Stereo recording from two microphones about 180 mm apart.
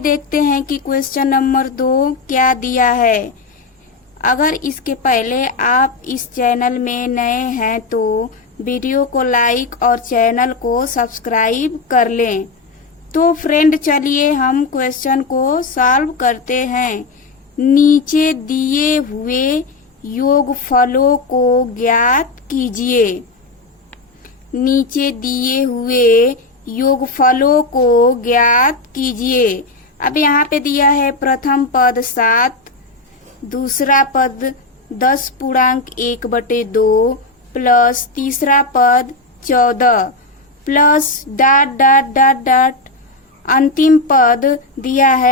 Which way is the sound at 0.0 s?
50° left (ahead or behind).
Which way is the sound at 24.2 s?
50° left (ahead or behind).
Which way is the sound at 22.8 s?
50° left (ahead or behind).